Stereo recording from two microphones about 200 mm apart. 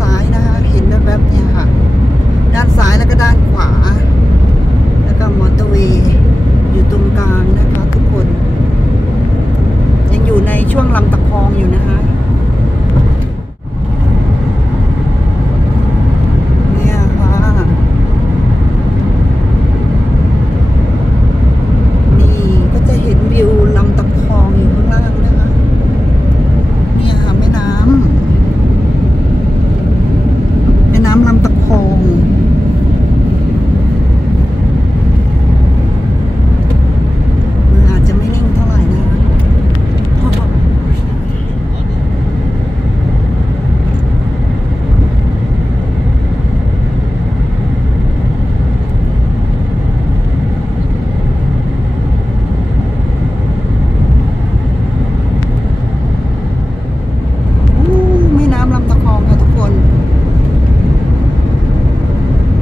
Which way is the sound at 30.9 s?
15° left (ahead or behind).